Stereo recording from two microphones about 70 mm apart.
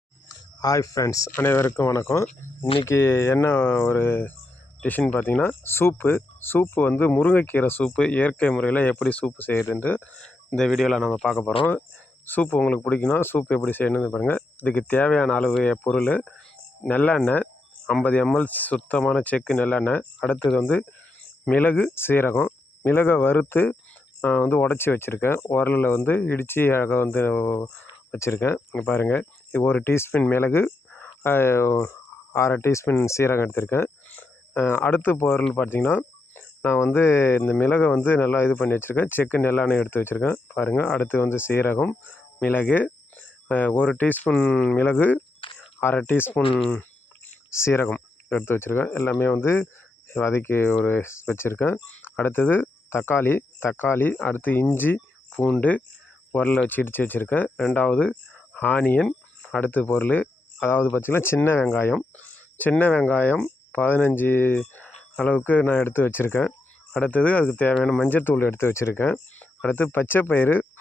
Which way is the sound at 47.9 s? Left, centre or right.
Centre.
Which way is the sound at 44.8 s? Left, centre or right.
Left.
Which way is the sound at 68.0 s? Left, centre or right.
Left.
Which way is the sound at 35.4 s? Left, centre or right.
Centre.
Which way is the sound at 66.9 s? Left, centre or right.
Centre.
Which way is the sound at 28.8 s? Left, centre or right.
Left.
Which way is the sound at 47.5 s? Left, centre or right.
Left.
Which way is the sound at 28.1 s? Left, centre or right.
Left.